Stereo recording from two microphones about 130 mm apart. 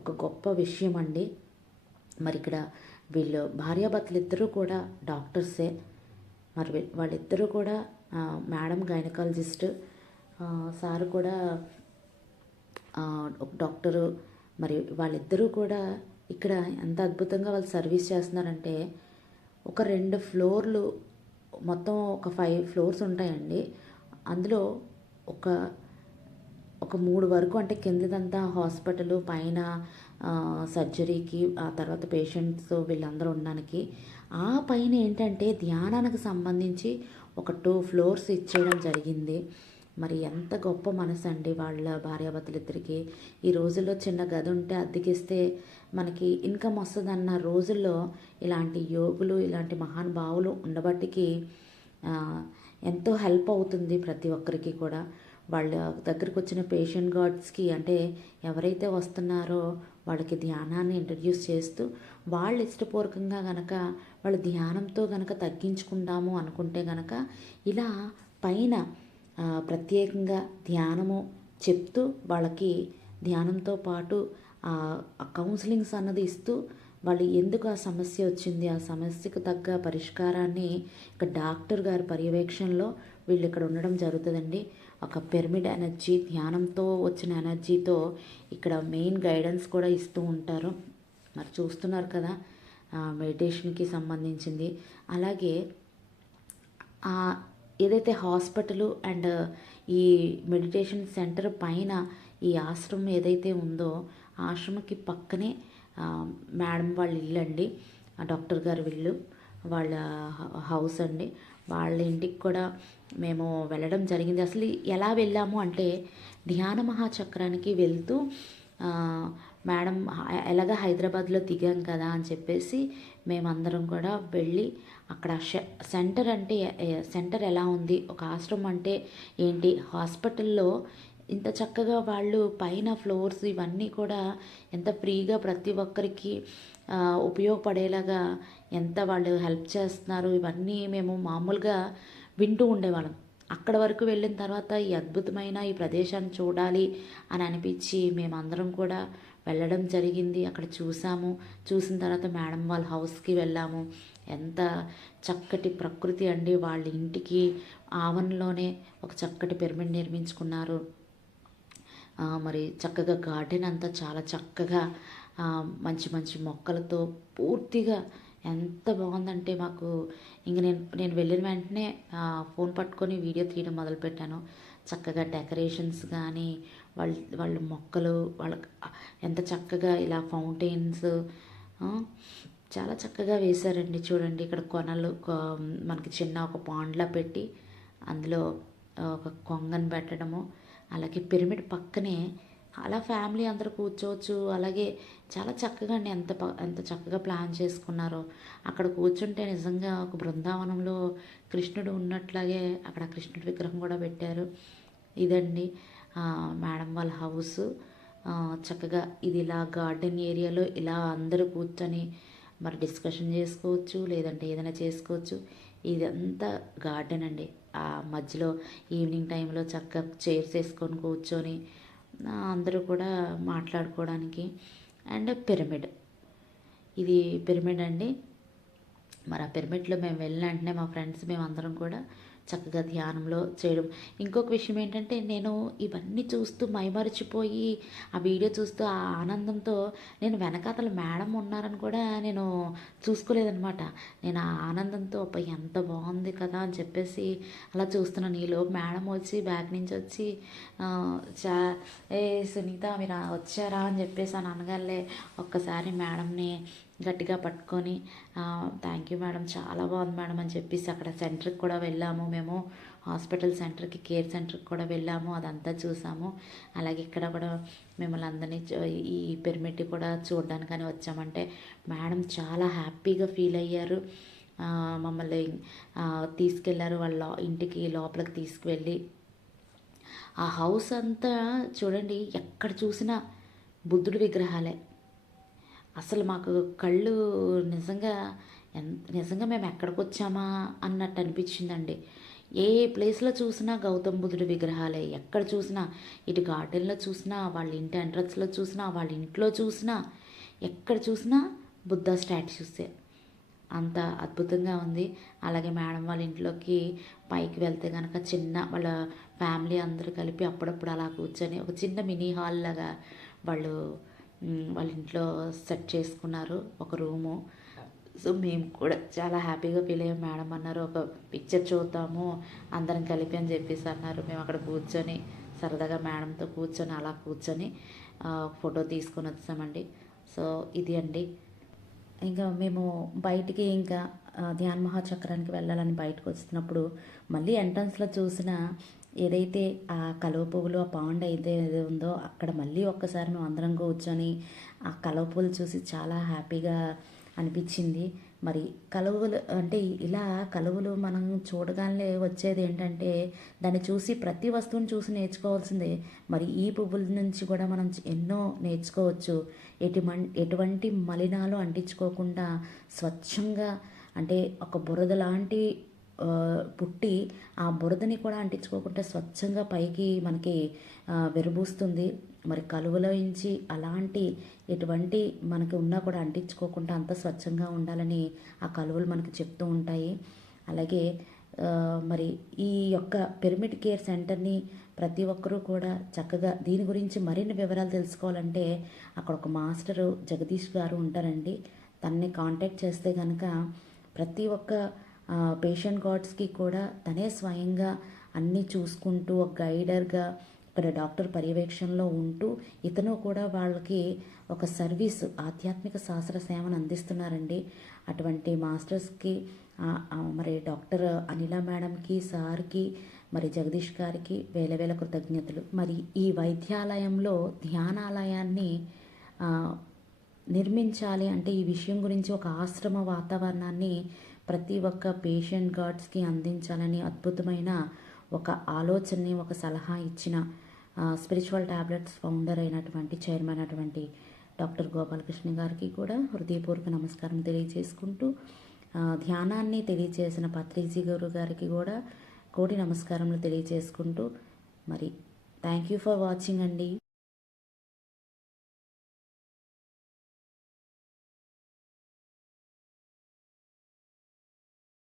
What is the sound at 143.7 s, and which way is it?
Speech, centre (ahead or behind).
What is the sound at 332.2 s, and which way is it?
A woman's voice, 20° left (ahead or behind).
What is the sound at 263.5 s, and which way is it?
A woman's voice, 5° left (ahead or behind).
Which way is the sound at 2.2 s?
20° left (ahead or behind).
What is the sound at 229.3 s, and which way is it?
A woman's voice, 5° left (ahead or behind).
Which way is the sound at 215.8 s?
5° left (ahead or behind).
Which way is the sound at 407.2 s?
20° left (ahead or behind).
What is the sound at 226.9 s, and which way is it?
A woman's voice, 5° left (ahead or behind).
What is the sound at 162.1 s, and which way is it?
Speech, 5° left (ahead or behind).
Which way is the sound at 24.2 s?
15° left (ahead or behind).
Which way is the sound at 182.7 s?
5° left (ahead or behind).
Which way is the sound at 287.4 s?
5° left (ahead or behind).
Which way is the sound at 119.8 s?
10° left (ahead or behind).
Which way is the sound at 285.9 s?
5° left (ahead or behind).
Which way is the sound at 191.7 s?
5° left (ahead or behind).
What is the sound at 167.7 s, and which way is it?
A woman's voice, 5° left (ahead or behind).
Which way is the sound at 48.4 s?
15° left (ahead or behind).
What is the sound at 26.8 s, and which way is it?
A woman's voice, 15° left (ahead or behind).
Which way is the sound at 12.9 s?
15° left (ahead or behind).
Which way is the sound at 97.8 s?
15° left (ahead or behind).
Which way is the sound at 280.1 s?
5° left (ahead or behind).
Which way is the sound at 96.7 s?
15° left (ahead or behind).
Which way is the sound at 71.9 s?
10° left (ahead or behind).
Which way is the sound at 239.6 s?
5° left (ahead or behind).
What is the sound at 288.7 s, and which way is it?
Speech, 10° left (ahead or behind).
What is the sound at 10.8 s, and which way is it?
Speech, 15° left (ahead or behind).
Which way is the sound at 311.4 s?
5° left (ahead or behind).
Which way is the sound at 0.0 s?
15° left (ahead or behind).